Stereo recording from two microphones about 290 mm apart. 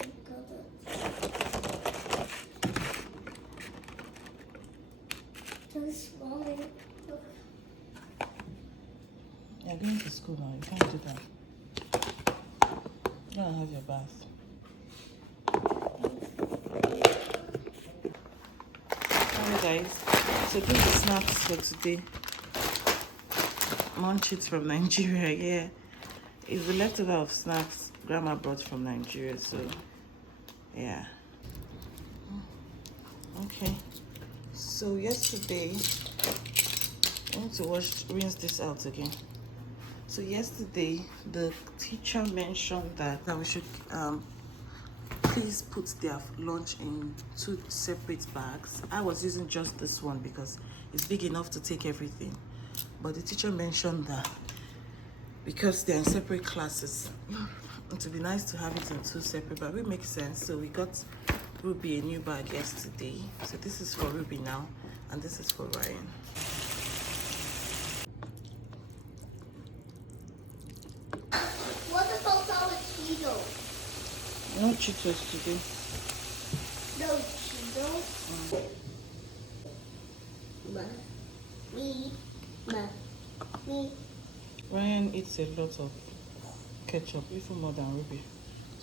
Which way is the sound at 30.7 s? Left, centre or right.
Centre.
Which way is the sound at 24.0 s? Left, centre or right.
Centre.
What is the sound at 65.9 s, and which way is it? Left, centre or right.
Mechanisms, centre.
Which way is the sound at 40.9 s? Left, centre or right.
Centre.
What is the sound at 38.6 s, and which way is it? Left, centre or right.
A woman's voice, centre.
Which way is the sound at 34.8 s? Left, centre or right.
Centre.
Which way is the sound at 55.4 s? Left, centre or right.
Centre.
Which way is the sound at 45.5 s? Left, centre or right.
Centre.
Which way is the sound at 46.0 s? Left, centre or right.
Centre.